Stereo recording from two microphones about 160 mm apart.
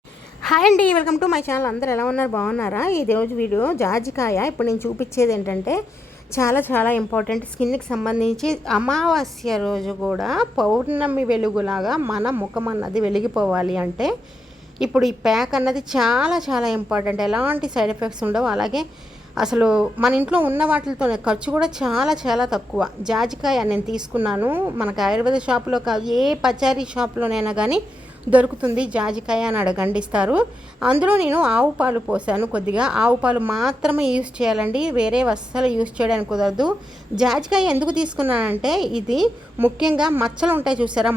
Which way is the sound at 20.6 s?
10° right (ahead or behind).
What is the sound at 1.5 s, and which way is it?
A woman's voice, 15° left (ahead or behind).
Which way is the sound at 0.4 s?
Centre (ahead or behind).